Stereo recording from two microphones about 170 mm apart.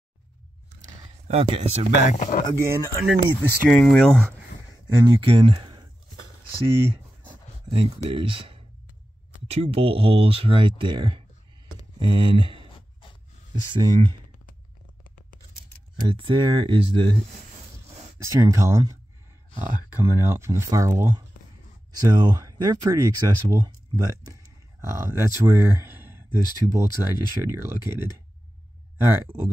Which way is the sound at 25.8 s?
10° right (ahead or behind).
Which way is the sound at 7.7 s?
30° right (ahead or behind).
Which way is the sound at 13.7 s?
25° right (ahead or behind).